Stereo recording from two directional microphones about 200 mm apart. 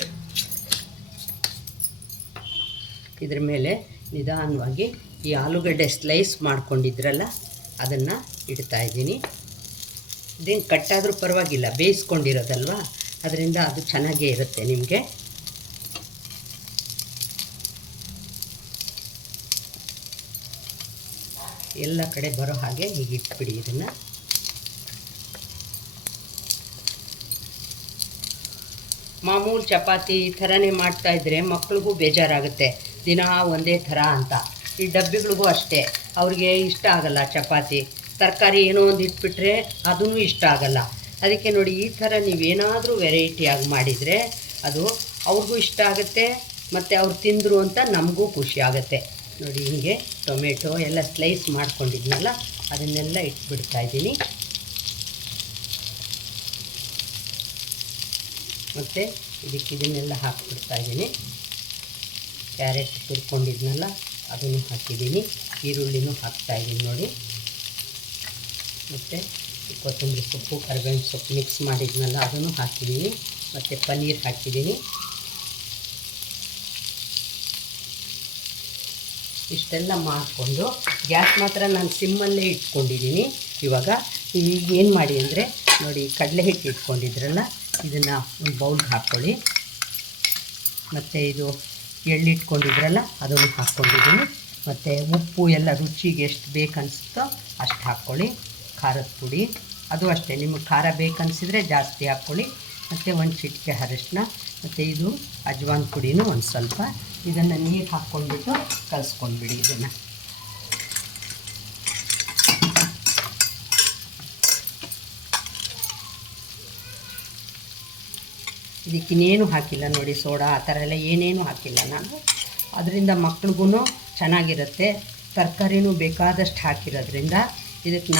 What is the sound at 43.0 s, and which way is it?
Speech, 55° right (ahead or behind).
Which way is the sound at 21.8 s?
50° right (ahead or behind).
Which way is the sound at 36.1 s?
55° right (ahead or behind).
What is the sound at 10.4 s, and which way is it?
Speech, 55° right (ahead or behind).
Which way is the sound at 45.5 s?
55° right (ahead or behind).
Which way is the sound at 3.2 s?
55° right (ahead or behind).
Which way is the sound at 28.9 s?
50° right (ahead or behind).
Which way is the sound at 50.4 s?
50° right (ahead or behind).